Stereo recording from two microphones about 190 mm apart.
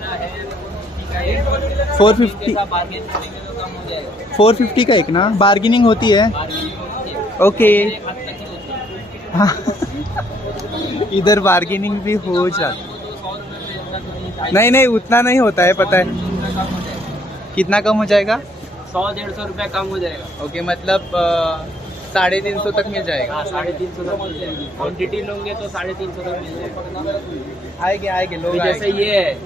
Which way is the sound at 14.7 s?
10° left (ahead or behind).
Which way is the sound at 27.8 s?
10° left (ahead or behind).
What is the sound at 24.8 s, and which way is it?
A man's voice, centre (ahead or behind).